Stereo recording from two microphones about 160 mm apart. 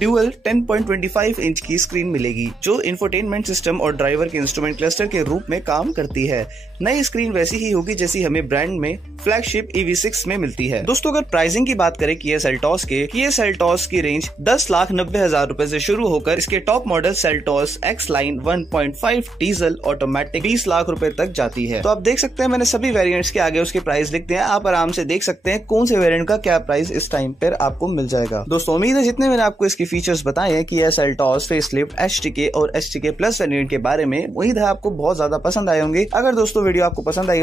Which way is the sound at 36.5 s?
20° left (ahead or behind).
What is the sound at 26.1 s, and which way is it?
Speech, centre (ahead or behind).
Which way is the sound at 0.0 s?
Centre (ahead or behind).